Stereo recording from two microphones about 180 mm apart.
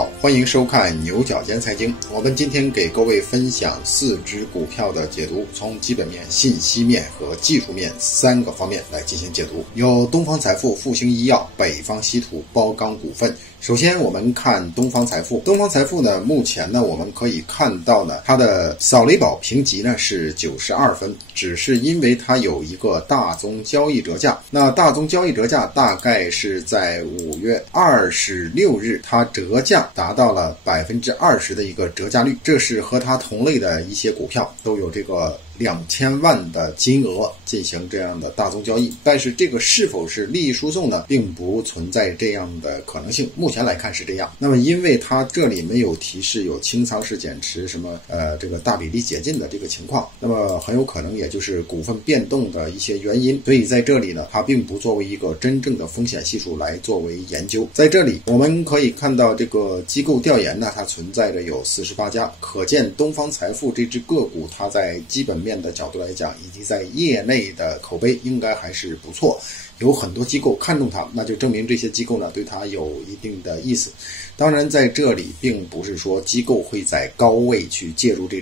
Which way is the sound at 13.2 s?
50° left (ahead or behind).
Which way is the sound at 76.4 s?
55° left (ahead or behind).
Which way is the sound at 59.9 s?
45° left (ahead or behind).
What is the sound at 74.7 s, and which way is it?
Speech, 55° left (ahead or behind).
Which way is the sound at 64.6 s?
40° left (ahead or behind).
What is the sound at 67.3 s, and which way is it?
Speech, 45° left (ahead or behind).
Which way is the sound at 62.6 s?
35° left (ahead or behind).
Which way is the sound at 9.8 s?
40° left (ahead or behind).